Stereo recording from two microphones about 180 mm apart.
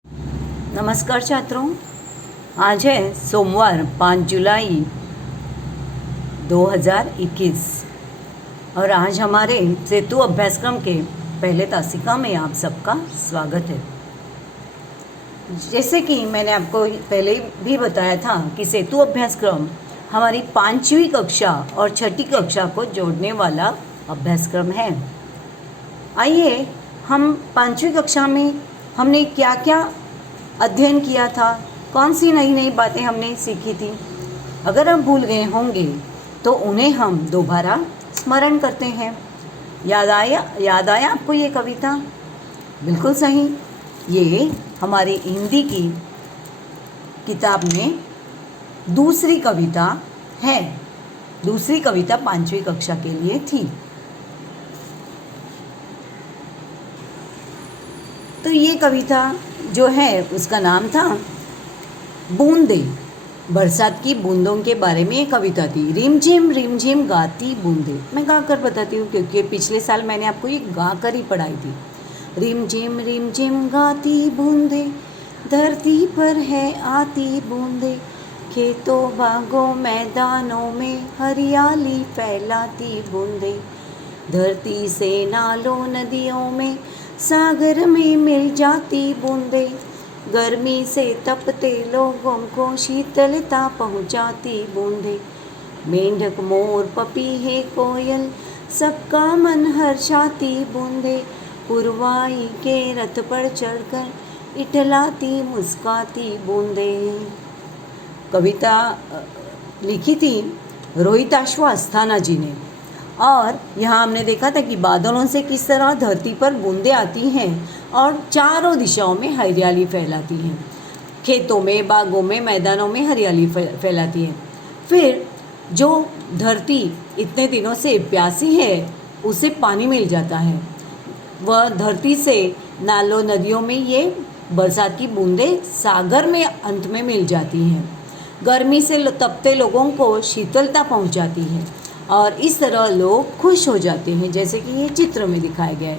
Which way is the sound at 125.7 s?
25° left (ahead or behind).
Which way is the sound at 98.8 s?
25° left (ahead or behind).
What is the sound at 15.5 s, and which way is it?
A woman's voice, 15° left (ahead or behind).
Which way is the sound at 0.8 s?
5° left (ahead or behind).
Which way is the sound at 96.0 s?
25° left (ahead or behind).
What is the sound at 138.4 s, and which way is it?
A woman's voice, 25° left (ahead or behind).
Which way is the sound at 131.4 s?
25° left (ahead or behind).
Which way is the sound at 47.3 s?
15° left (ahead or behind).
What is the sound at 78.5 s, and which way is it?
A woman's voice, 25° left (ahead or behind).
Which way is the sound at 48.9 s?
15° left (ahead or behind).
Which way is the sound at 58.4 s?
15° left (ahead or behind).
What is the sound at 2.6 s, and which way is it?
A woman's voice, 10° left (ahead or behind).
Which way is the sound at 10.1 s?
10° left (ahead or behind).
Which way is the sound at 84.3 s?
20° left (ahead or behind).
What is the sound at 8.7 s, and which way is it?
A woman's voice, 10° left (ahead or behind).